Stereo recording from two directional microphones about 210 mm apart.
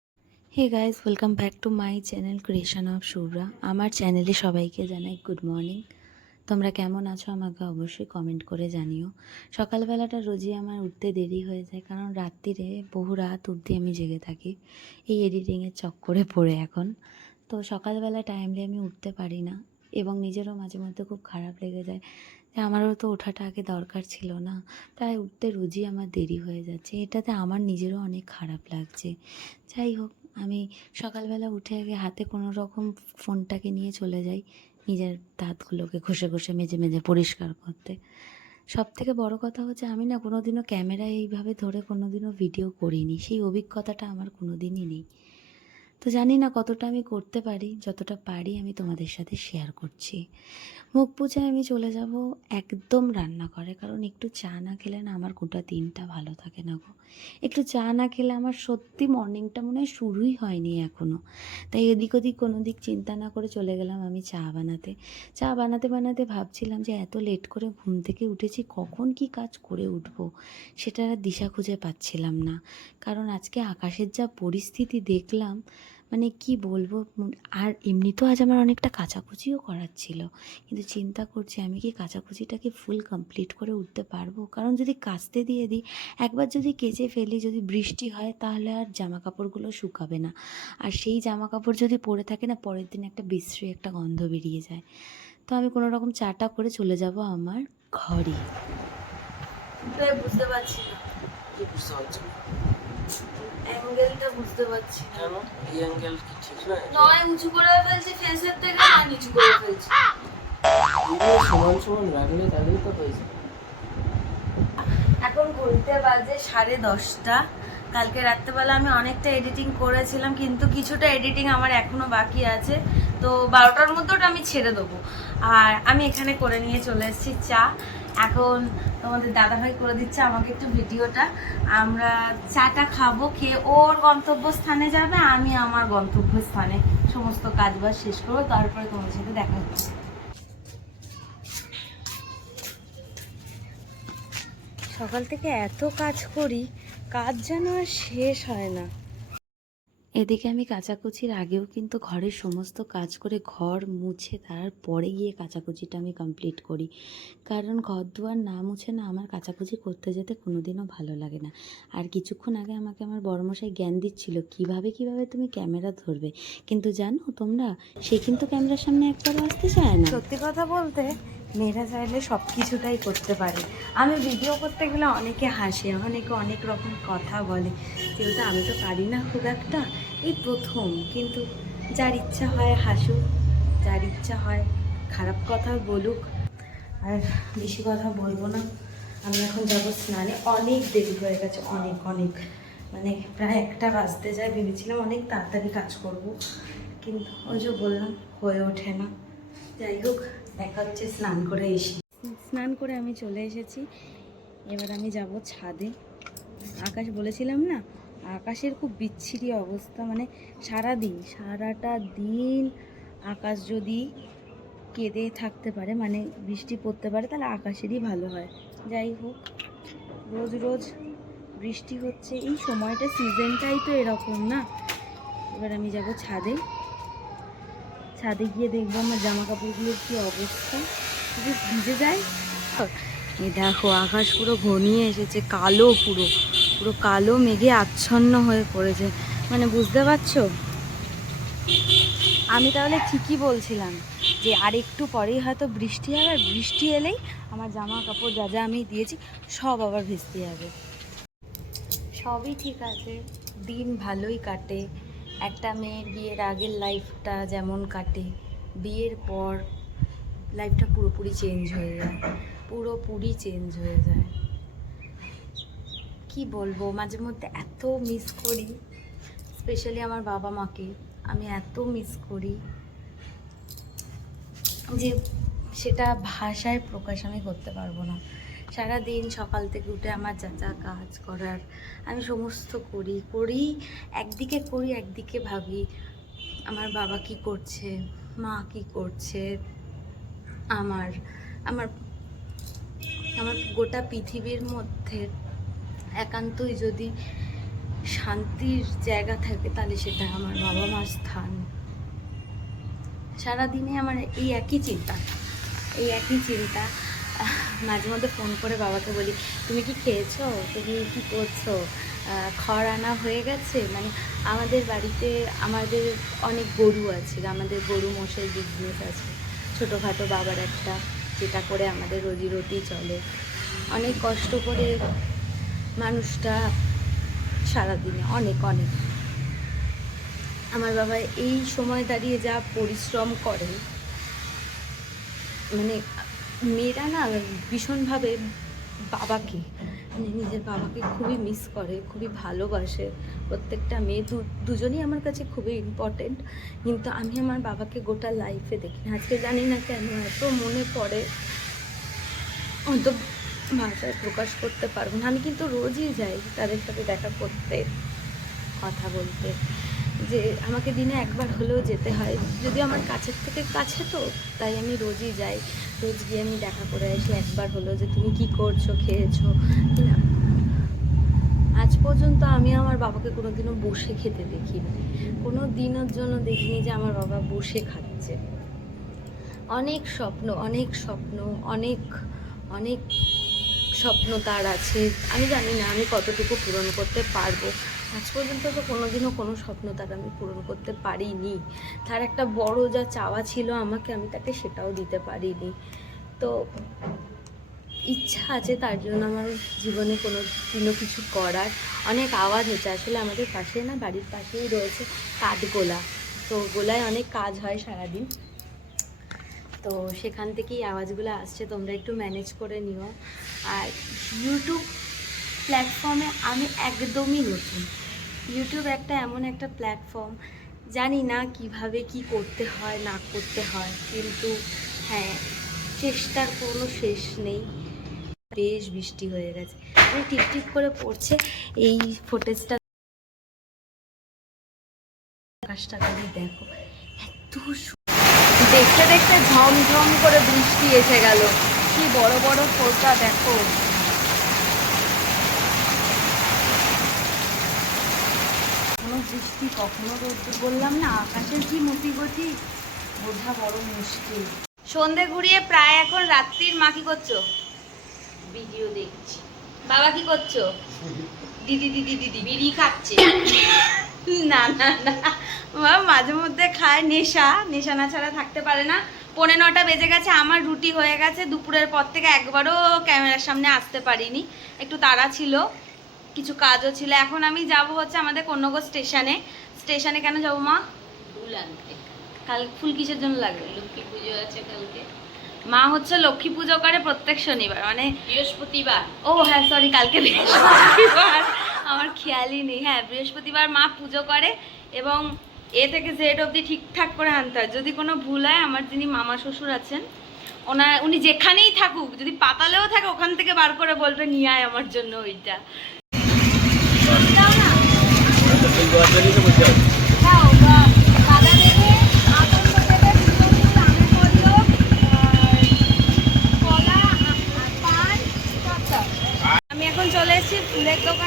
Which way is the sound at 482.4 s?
Centre (ahead or behind).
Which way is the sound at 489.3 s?
5° right (ahead or behind).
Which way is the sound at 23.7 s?
35° right (ahead or behind).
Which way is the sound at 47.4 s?
40° right (ahead or behind).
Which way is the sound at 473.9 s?
Centre (ahead or behind).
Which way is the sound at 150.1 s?
45° right (ahead or behind).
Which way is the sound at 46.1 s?
40° right (ahead or behind).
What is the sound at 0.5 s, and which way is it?
A woman's voice, 45° right (ahead or behind).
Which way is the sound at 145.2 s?
5° left (ahead or behind).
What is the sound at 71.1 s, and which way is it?
Speech, 35° right (ahead or behind).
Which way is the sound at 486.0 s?
Centre (ahead or behind).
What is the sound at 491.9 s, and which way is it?
A woman's voice, centre (ahead or behind).